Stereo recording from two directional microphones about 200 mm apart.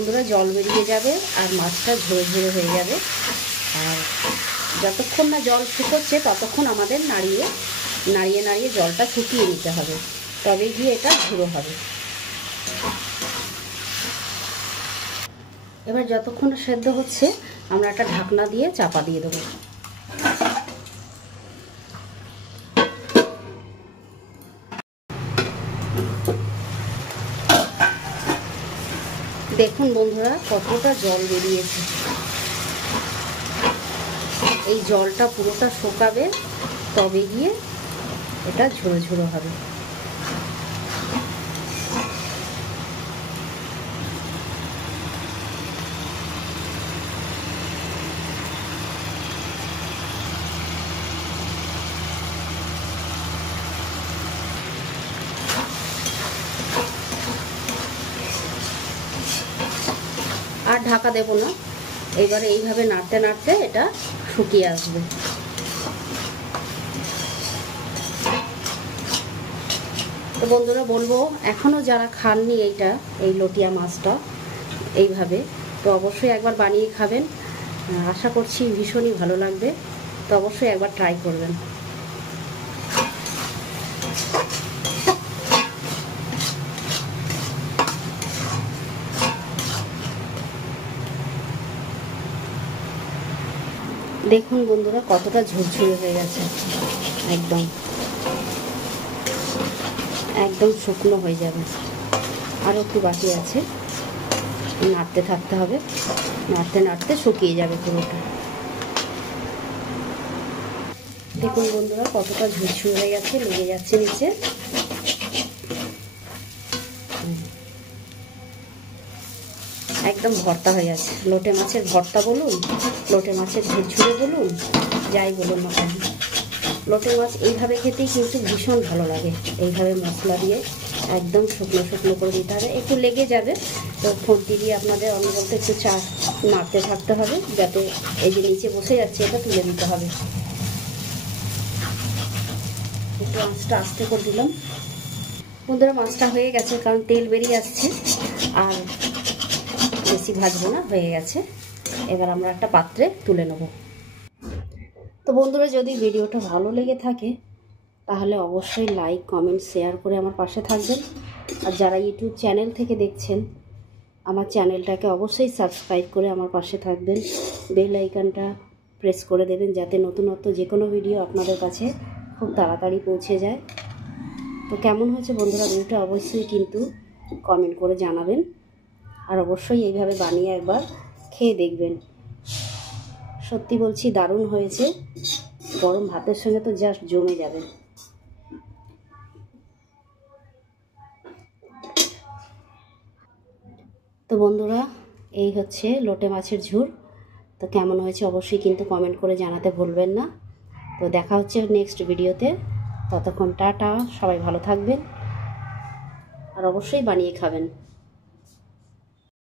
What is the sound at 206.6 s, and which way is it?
A woman's voice, 35° right (ahead or behind).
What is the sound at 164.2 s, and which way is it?
A woman's voice, 35° right (ahead or behind).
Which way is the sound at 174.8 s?
40° right (ahead or behind).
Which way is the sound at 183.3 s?
35° right (ahead or behind).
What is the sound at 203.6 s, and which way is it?
A woman's voice, 40° right (ahead or behind).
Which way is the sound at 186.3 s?
45° right (ahead or behind).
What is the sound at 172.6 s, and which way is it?
A woman's voice, 40° right (ahead or behind).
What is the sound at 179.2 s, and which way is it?
A woman's voice, 40° right (ahead or behind).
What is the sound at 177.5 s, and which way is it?
A woman's voice, 35° right (ahead or behind).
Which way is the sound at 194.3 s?
35° right (ahead or behind).